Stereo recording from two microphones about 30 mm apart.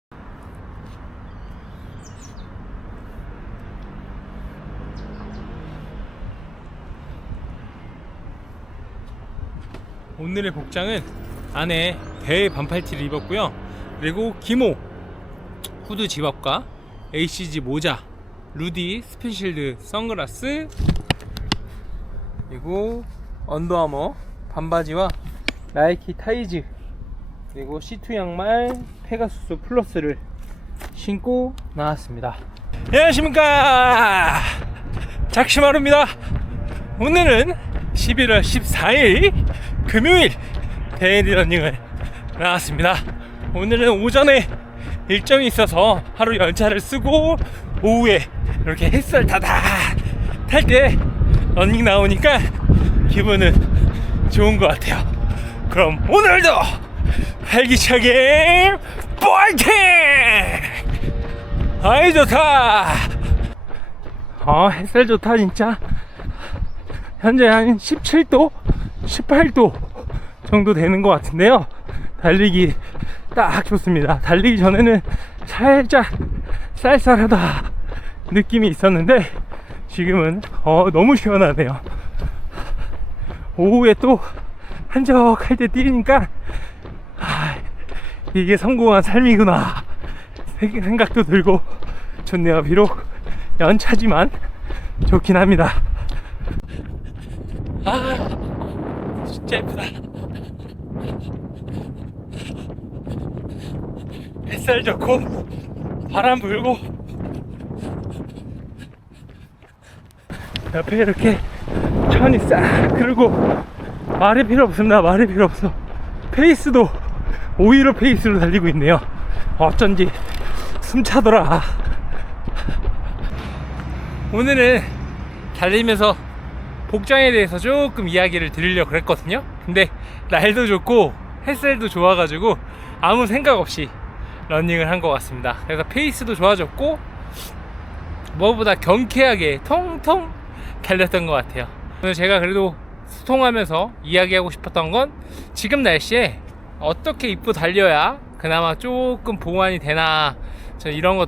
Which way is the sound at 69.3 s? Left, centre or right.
Right.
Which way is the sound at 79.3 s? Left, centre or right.
Right.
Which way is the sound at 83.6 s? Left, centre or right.
Right.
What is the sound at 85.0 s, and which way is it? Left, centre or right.
Speech, right.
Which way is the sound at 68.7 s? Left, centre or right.
Right.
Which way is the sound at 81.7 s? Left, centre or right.
Right.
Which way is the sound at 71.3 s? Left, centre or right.
Right.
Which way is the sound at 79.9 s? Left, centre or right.
Right.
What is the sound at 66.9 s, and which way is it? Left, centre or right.
Speech, right.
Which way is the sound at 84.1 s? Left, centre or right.
Right.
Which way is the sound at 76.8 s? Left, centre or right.
Right.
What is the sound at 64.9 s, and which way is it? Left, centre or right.
Speech, right.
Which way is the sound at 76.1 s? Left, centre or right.
Right.